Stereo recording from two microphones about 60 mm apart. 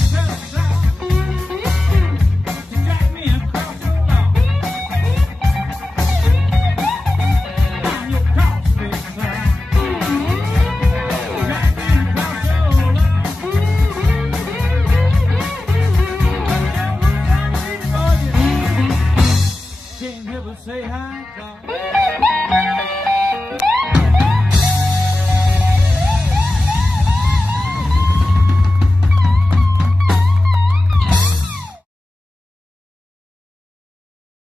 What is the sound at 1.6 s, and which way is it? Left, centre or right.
Music, centre.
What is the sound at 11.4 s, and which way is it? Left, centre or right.
Music, right.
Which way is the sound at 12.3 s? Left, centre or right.
Centre.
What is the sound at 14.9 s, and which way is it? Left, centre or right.
Music, centre.